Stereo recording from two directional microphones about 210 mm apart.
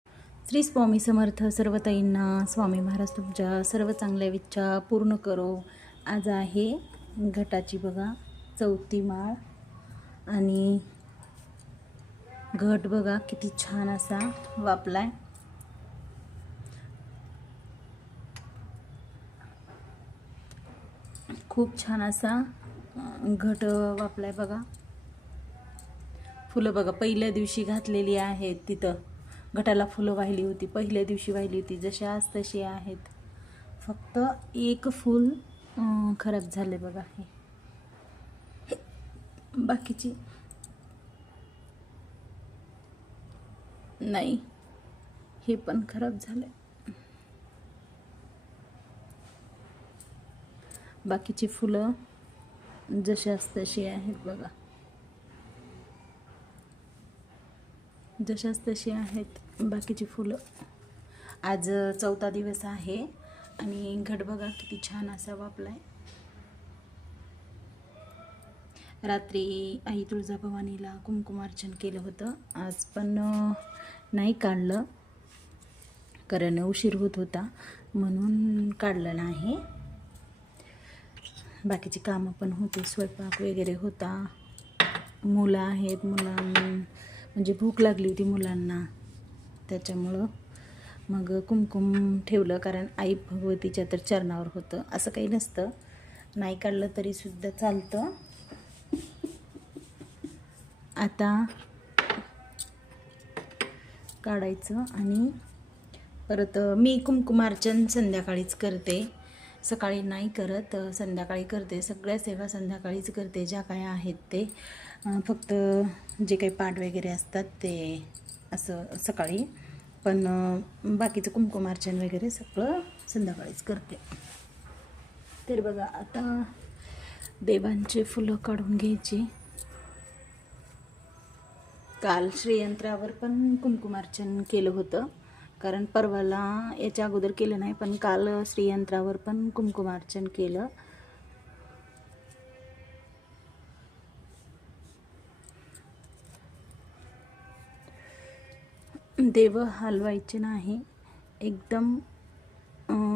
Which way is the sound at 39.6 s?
5° left (ahead or behind).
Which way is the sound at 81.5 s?
Centre (ahead or behind).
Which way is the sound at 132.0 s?
Centre (ahead or behind).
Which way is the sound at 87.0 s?
20° right (ahead or behind).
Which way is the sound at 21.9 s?
10° left (ahead or behind).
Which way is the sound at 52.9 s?
10° right (ahead or behind).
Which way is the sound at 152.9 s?
5° left (ahead or behind).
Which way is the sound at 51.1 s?
Centre (ahead or behind).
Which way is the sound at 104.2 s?
5° left (ahead or behind).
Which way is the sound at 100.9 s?
Centre (ahead or behind).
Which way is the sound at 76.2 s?
5° right (ahead or behind).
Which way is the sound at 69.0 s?
5° right (ahead or behind).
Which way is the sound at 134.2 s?
10° left (ahead or behind).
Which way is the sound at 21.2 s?
20° left (ahead or behind).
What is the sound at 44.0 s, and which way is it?
A woman's voice, centre (ahead or behind).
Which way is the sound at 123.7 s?
10° left (ahead or behind).